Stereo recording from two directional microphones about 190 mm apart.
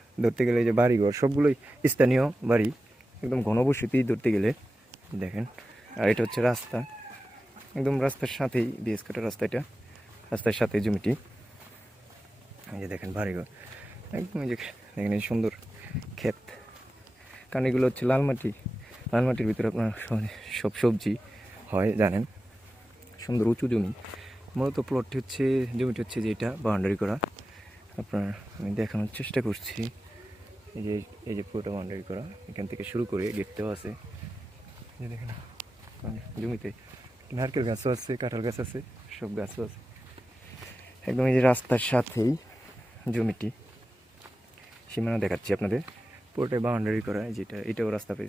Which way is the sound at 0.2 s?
5° right (ahead or behind).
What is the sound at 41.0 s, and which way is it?
Speech, 5° left (ahead or behind).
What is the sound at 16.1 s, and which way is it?
Speech, centre (ahead or behind).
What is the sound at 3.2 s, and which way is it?
Speech, 5° left (ahead or behind).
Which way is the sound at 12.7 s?
5° right (ahead or behind).